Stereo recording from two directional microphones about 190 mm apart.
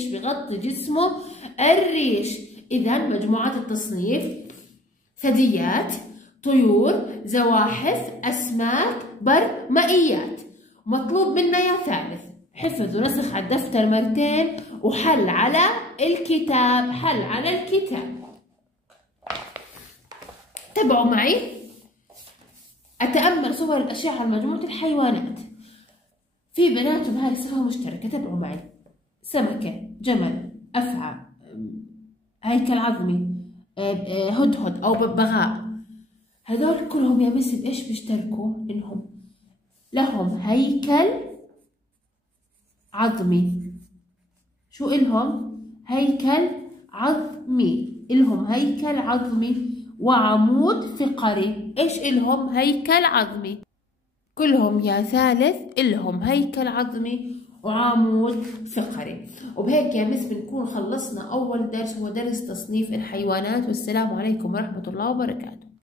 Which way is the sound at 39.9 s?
25° left (ahead or behind).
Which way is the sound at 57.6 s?
30° left (ahead or behind).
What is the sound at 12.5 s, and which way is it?
A woman's voice, 30° left (ahead or behind).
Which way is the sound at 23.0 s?
40° left (ahead or behind).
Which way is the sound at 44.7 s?
20° left (ahead or behind).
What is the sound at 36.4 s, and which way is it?
A woman's voice, 30° left (ahead or behind).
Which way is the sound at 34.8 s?
50° left (ahead or behind).